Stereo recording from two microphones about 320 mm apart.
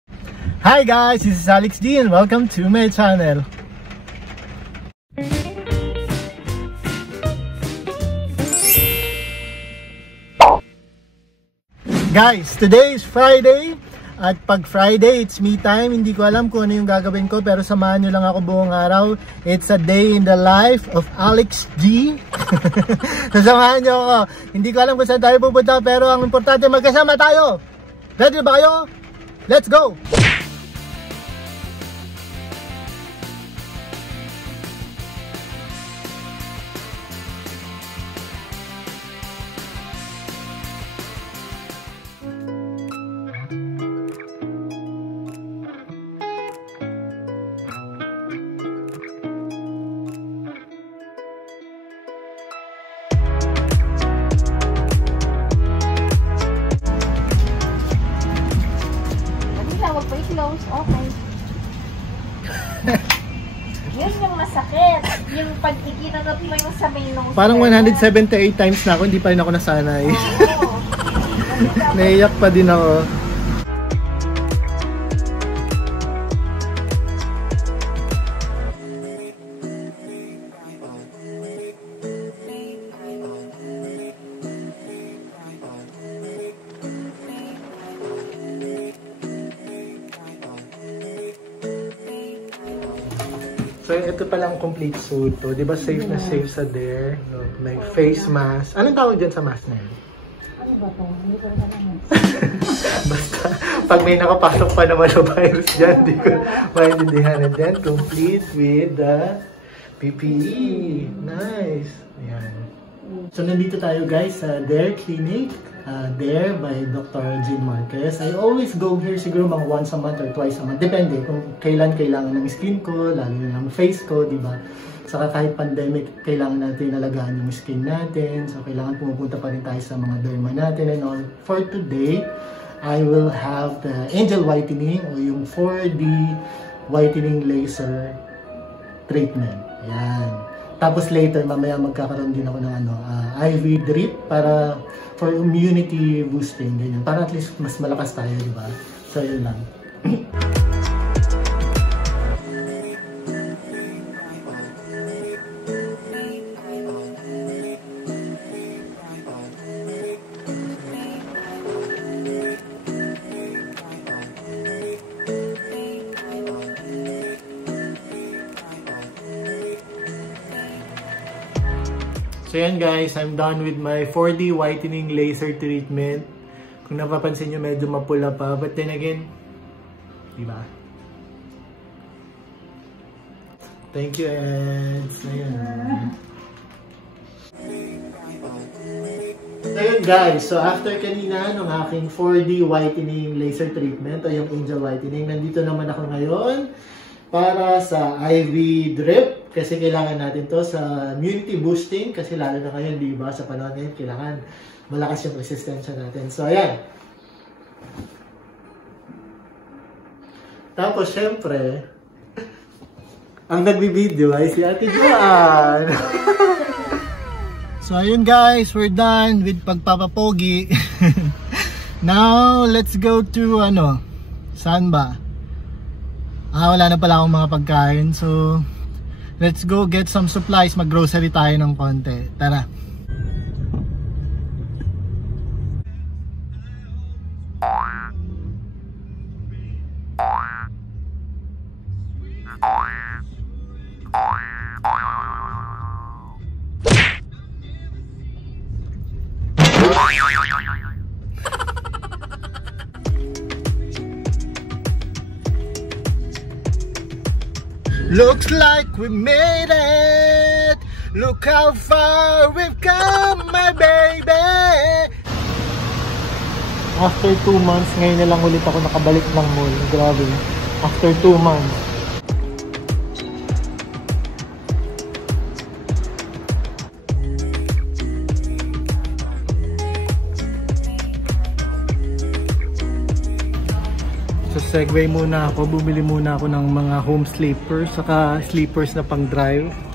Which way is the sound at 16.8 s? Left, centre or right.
Centre.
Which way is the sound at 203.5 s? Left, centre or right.
Centre.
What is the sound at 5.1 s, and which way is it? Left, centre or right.
Music, centre.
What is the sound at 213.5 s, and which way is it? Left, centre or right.
Speech, centre.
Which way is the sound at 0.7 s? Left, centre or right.
Centre.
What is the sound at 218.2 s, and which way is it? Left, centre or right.
Speech, centre.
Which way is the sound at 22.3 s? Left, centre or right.
Centre.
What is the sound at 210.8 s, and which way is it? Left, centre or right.
Speech, centre.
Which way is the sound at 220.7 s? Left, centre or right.
Centre.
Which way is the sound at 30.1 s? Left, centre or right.
Centre.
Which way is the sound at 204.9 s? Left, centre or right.
Centre.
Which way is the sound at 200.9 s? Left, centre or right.
Centre.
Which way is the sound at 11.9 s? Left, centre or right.
Centre.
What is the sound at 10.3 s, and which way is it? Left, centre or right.
Plop, centre.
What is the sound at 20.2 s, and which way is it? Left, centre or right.
Speech, centre.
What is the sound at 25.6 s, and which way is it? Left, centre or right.
Speech, centre.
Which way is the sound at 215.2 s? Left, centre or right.
Centre.